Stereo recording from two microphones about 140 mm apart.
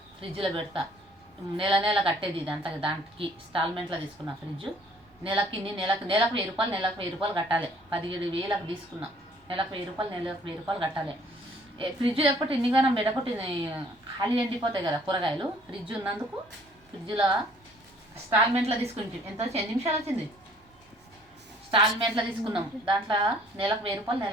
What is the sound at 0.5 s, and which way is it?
A woman's voice, 40° right (ahead or behind).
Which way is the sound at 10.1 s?
35° right (ahead or behind).